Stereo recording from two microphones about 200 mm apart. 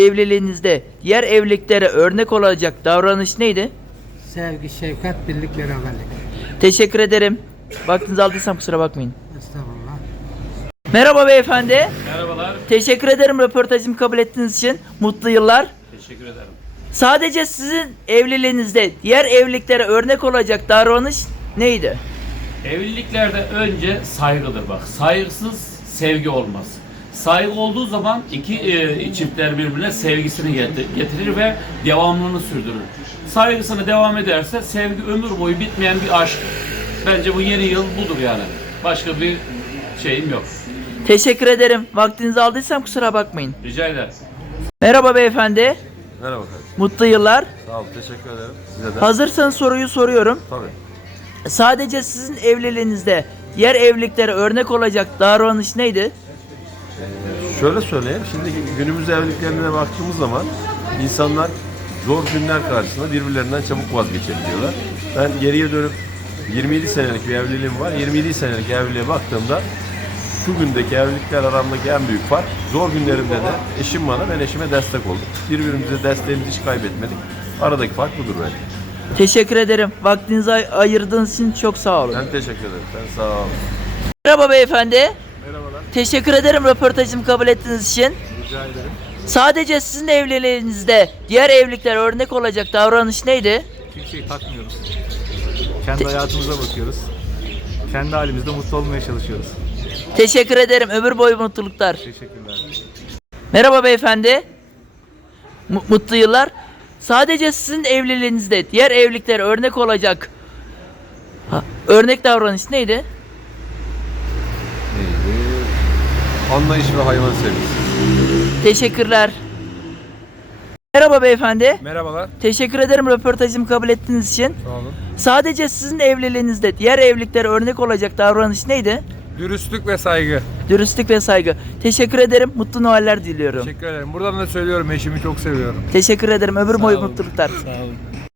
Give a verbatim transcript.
Evliliğinizde diğer evliliklere örnek olacak davranış neydi? Sevgi, şefkat, birlik, beraberlik. Teşekkür ederim. Vaktinizi aldıysam kusura bakmayın. Estağfurullah. Merhaba beyefendi. Merhabalar. Teşekkür ederim röportajımı kabul ettiğiniz için. Mutlu yıllar. Teşekkür ederim. Sadece sizin evliliğinizde diğer evliliklere örnek olacak davranış neydi? Evliliklerde önce saygıdır bak. Saygısız sevgi olmaz. Saygı olduğu zaman iki e, çiftler birbirine sevgisini getirir ve devamlılığını sürdürür. Saygısını devam ederse sevgi ömür boyu bitmeyen bir aşk. Bence bu yeni yıl budur yani. Başka bir şeyim yok. Teşekkür ederim. Vaktinizi aldıysam kusura bakmayın. Rica ederim. Merhaba beyefendi. Merhaba kardeşim. Mutlu yıllar. Sağ olun, teşekkür ederim. Size de. Hazırsanız soruyu soruyorum. Tabii. Sadece sizin evliliğinizde diğer evliliklere örnek olacak davranış neydi? Ee, şöyle söyleyeyim. Şimdi günümüz evliliklerine baktığımız zaman insanlar zor günler karşısında birbirlerinden çabuk vazgeçebiliyorlar. Ben geriye dönüp yirmi yedi senelik bir evliliğim var. yirmi yedi senelik evliliğe baktığımda şu gündeki evlilikler aramdaki en büyük fark, zor günlerimde de eşim bana, ben eşime destek oldum. Birbirimize desteğimizi hiç kaybetmedik. Aradaki fark budur bence. Teşekkür ederim. Vaktinizi ay- ayırdığınız için çok sağ olun. Ben teşekkür ederim. Ben sağ olun. Merhaba beyefendi. Merhabalar. Teşekkür ederim röportajımı kabul ettiğiniz için. Rica ederim. Sadece sizin evliliğinizde diğer evlilikler örnek olacak davranış neydi? Hiçbir şey takmıyoruz. Kendi hayatımıza bakıyoruz. Kendi halimizde mutlu olmaya çalışıyoruz. Teşekkür ederim. Ömür boyu mutluluklar. Teşekkürler. Merhaba beyefendi. M- mutlu yıllar. Sadece sizin evliliğinizde diğer evliliklere örnek olacak ha, örnek davranış neydi? Neydi? Anlayış ve hayvan sevgisi. Teşekkürler. Merhaba beyefendi. Merhabalar. Teşekkür ederim röportajımı kabul ettiğiniz için. Sağ olun. Sadece sizin evliliğinizde diğer evliliklere örnek olacak davranış neydi? Dürüstlük ve saygı. Dürüstlük ve saygı. Teşekkür ederim. Mutlu Noeller diliyorum. Teşekkür ederim. Buradan da söylüyorum, eşimi çok seviyorum. Teşekkür ederim. Ömür boyu mutluluklar. Sağ olun.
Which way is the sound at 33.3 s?
5° left (ahead or behind).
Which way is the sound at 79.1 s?
10° left (ahead or behind).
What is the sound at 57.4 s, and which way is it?
Speech, 10° left (ahead or behind).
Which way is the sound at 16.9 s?
10° left (ahead or behind).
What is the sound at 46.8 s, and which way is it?
Speech, 10° left (ahead or behind).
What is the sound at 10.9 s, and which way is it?
A man's voice, 5° left (ahead or behind).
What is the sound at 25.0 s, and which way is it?
Speech, centre (ahead or behind).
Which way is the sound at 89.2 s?
Centre (ahead or behind).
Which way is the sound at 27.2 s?
5° left (ahead or behind).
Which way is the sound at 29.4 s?
5° left (ahead or behind).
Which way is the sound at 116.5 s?
Centre (ahead or behind).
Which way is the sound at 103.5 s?
Centre (ahead or behind).